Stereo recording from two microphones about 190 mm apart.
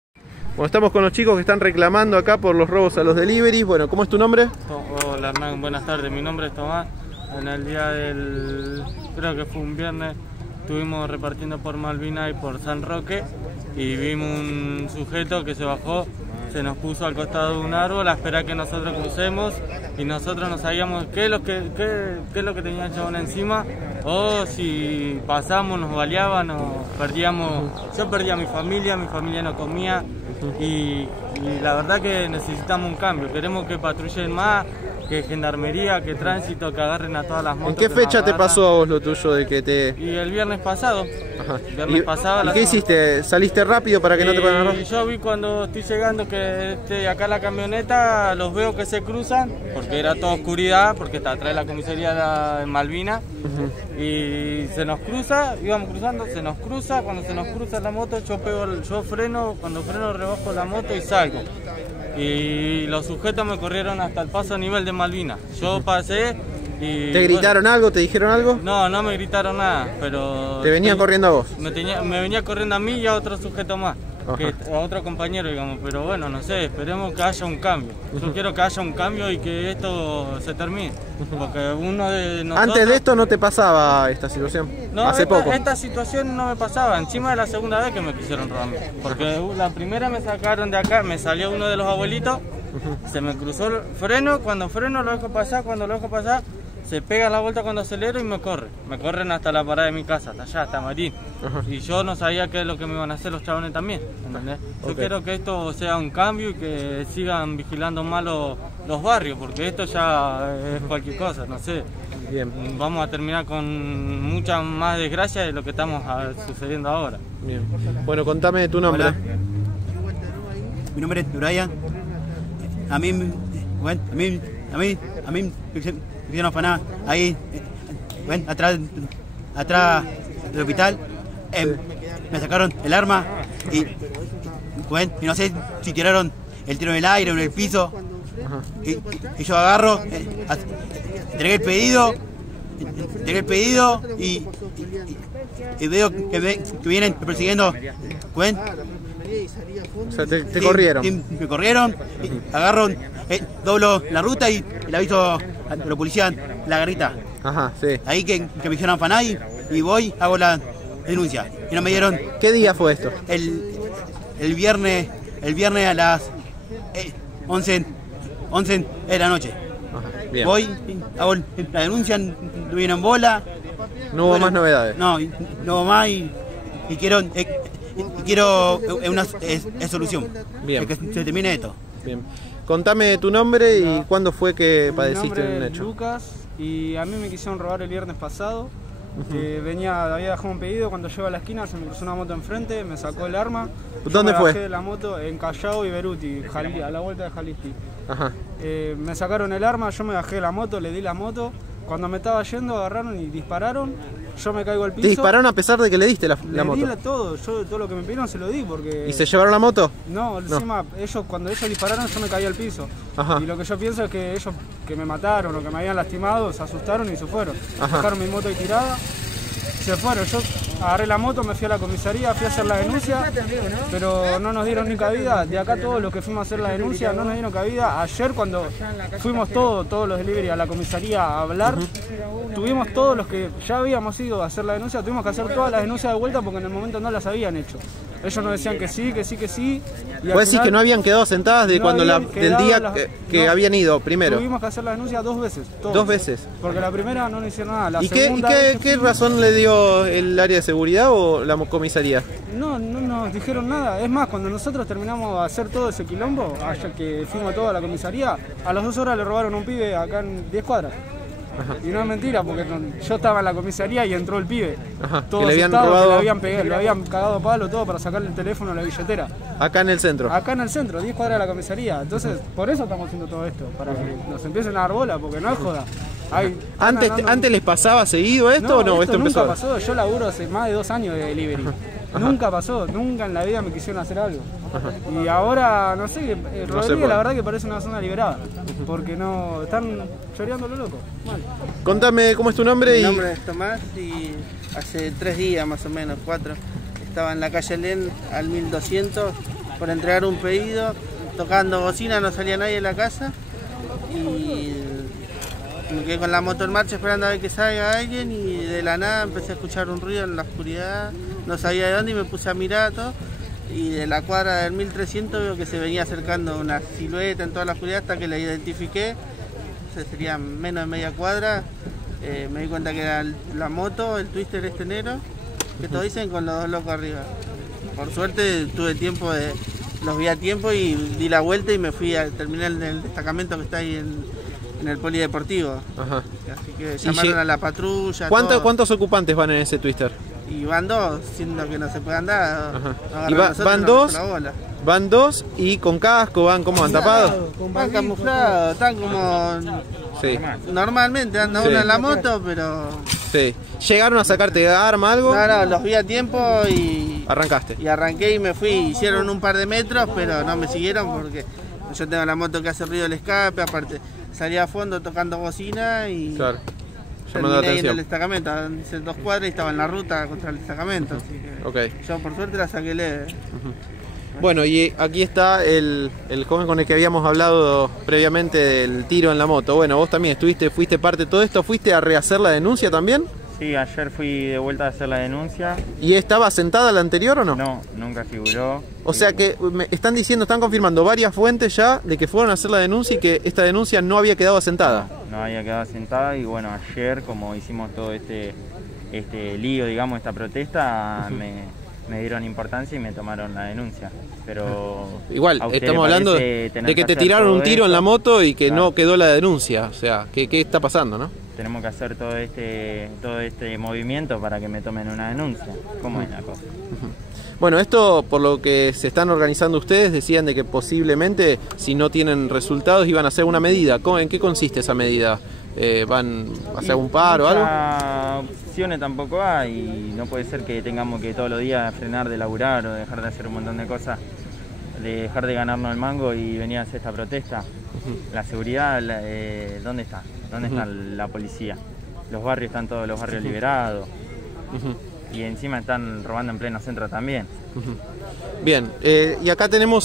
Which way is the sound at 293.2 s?
5° left (ahead or behind).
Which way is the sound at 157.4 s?
20° right (ahead or behind).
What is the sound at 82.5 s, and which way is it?
Speech, 20° right (ahead or behind).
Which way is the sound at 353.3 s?
30° right (ahead or behind).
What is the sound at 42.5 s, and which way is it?
A man's voice, 20° right (ahead or behind).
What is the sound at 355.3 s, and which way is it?
Speech, 5° right (ahead or behind).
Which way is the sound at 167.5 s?
Centre (ahead or behind).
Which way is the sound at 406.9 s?
30° right (ahead or behind).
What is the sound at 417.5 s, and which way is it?
Speech, 20° right (ahead or behind).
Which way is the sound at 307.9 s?
Centre (ahead or behind).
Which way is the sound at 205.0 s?
25° right (ahead or behind).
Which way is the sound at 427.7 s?
5° right (ahead or behind).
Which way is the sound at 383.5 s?
Centre (ahead or behind).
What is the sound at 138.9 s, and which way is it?
A man's voice, 5° left (ahead or behind).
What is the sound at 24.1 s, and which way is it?
Speech, 5° left (ahead or behind).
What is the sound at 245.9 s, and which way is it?
A man's voice, 25° right (ahead or behind).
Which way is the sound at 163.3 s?
Centre (ahead or behind).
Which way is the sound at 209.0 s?
25° right (ahead or behind).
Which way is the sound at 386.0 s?
20° right (ahead or behind).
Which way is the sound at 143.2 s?
5° left (ahead or behind).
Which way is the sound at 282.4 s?
5° left (ahead or behind).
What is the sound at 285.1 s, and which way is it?
Speech, 10° left (ahead or behind).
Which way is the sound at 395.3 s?
Centre (ahead or behind).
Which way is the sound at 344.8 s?
25° right (ahead or behind).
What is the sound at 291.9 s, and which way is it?
A man's voice, 20° right (ahead or behind).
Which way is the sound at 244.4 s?
Centre (ahead or behind).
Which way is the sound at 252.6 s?
Centre (ahead or behind).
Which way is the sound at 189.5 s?
Centre (ahead or behind).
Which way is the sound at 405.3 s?
25° right (ahead or behind).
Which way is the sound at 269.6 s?
25° right (ahead or behind).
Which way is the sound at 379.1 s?
25° right (ahead or behind).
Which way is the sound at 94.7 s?
10° left (ahead or behind).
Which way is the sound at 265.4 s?
25° right (ahead or behind).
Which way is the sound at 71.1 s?
20° right (ahead or behind).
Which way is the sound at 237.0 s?
Centre (ahead or behind).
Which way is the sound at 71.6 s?
Centre (ahead or behind).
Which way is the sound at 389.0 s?
20° right (ahead or behind).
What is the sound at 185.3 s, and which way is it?
A man's voice, 5° left (ahead or behind).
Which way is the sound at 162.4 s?
20° right (ahead or behind).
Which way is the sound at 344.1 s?
Centre (ahead or behind).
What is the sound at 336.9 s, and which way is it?
Speech, 5° right (ahead or behind).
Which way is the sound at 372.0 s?
5° left (ahead or behind).